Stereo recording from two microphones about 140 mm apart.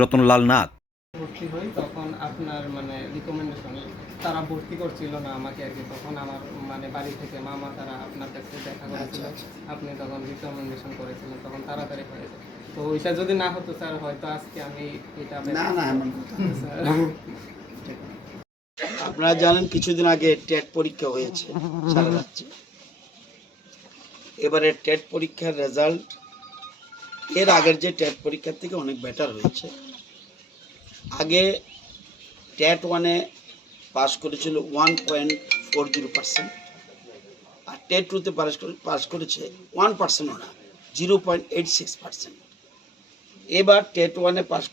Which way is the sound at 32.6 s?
20° left (ahead or behind).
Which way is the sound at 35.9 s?
90° left.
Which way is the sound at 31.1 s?
20° left (ahead or behind).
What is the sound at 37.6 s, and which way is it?
Speech, 15° left (ahead or behind).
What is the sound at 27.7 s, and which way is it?
Speech, 20° left (ahead or behind).